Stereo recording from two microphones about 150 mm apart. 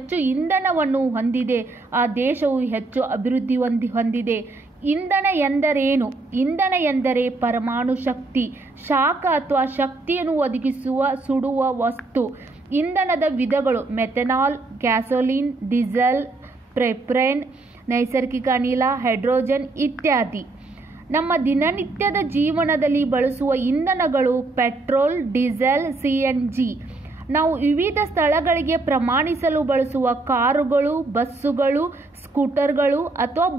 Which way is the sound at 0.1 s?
10° right (ahead or behind).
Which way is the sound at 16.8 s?
15° right (ahead or behind).